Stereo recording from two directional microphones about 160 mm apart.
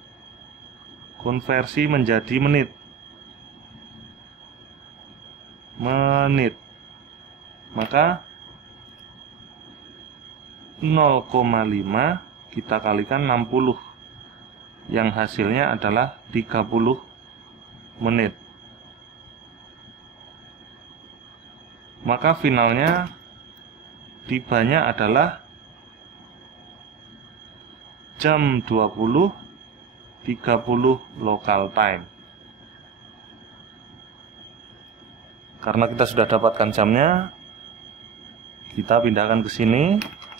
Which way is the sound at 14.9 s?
85° right.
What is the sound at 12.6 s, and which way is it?
Speech, 70° right (ahead or behind).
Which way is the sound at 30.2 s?
70° right (ahead or behind).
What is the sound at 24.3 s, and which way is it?
Speech, 80° right.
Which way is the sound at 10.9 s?
90° right.